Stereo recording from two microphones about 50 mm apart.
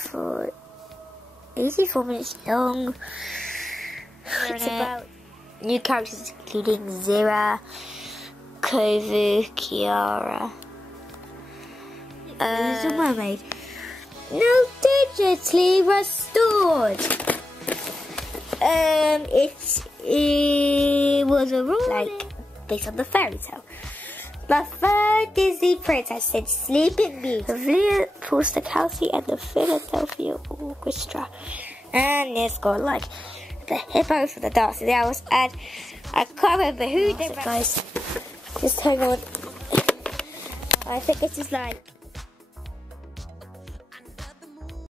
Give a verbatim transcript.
for eighty-four minutes long. It's about new characters including Zira, Kovu, Kiara. Uh, Who's a mermaid? No, digitally restored. Um, it, it was a rule like based on the fairy tale. My third Disney princess said Sleeping Beauty, the Paul Stokowski and the Philadelphia Orchestra. And it's got like the hippo for the dancing hours, and I can't remember who did it, guys. Just hang on. I think it is like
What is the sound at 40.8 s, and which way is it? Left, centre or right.
Speech, left.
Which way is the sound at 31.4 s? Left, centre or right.
Right.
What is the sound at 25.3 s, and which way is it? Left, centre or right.
A woman's voice, centre.